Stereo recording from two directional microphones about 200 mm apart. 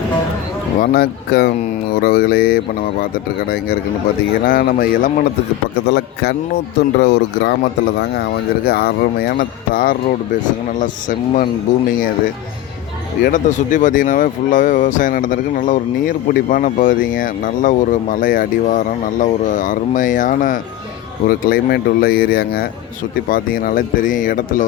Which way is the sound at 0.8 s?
50° left (ahead or behind).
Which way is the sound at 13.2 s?
40° left (ahead or behind).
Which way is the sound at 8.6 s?
50° left (ahead or behind).